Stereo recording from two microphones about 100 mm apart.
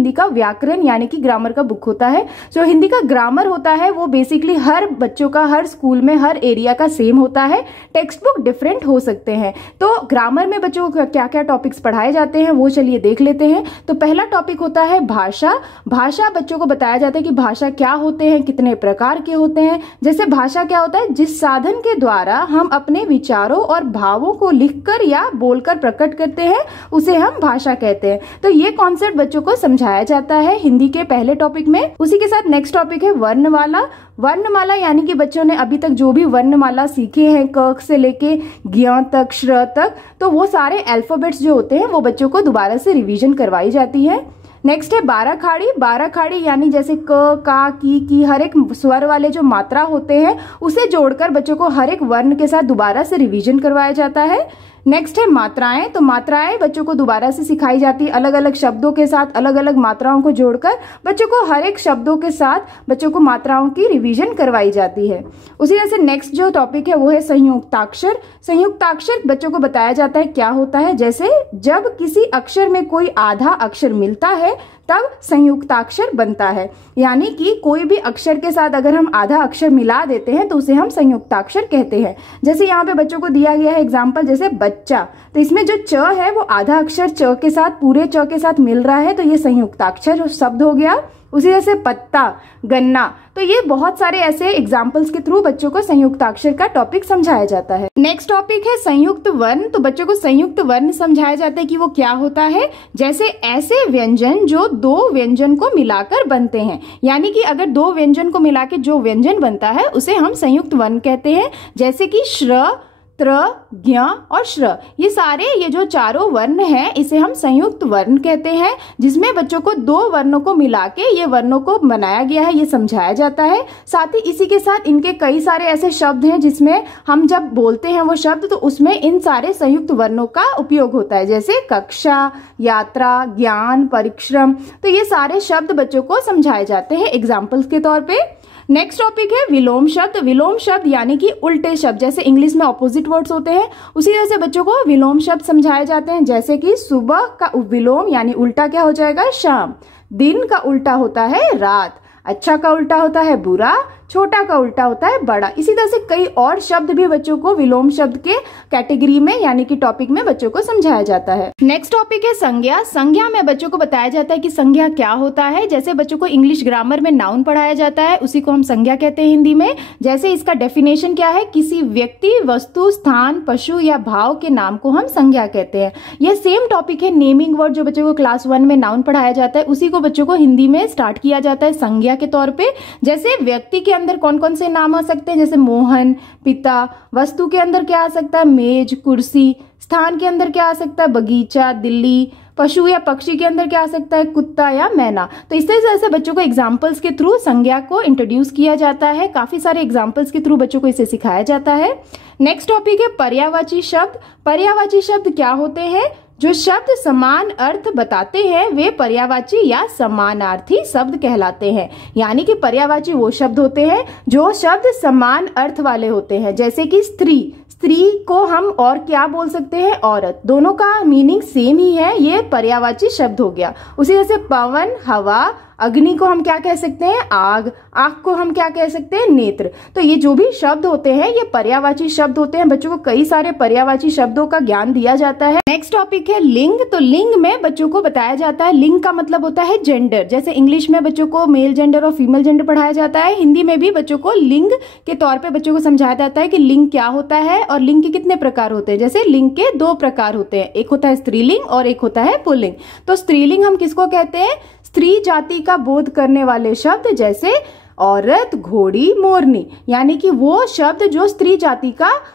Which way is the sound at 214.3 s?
25° left (ahead or behind).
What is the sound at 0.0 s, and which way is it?
A woman's voice, 30° left (ahead or behind).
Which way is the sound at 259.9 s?
45° left (ahead or behind).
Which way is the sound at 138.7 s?
55° left (ahead or behind).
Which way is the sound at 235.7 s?
70° left (ahead or behind).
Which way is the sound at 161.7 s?
90° left.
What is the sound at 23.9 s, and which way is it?
A woman's voice, 35° left (ahead or behind).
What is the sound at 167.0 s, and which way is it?
A woman's voice, 90° left.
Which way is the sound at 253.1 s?
60° left (ahead or behind).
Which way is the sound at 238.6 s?
60° left (ahead or behind).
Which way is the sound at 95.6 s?
30° left (ahead or behind).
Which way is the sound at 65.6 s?
50° left (ahead or behind).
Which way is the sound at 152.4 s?
25° left (ahead or behind).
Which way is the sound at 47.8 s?
30° left (ahead or behind).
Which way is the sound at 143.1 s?
50° left (ahead or behind).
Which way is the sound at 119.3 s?
45° left (ahead or behind).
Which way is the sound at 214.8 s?
25° left (ahead or behind).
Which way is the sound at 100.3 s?
65° left (ahead or behind).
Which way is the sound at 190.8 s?
40° left (ahead or behind).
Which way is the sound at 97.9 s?
50° left (ahead or behind).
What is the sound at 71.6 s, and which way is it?
A woman's voice, 35° left (ahead or behind).